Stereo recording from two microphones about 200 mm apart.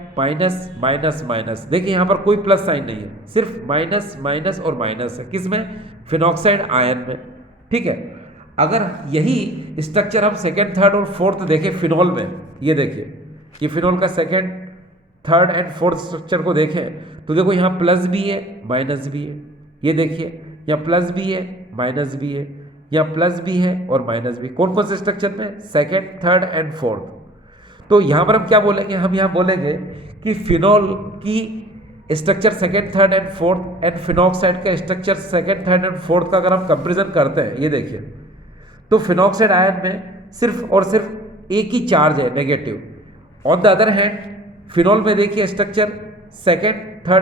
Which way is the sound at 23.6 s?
25° right (ahead or behind).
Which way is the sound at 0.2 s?
30° right (ahead or behind).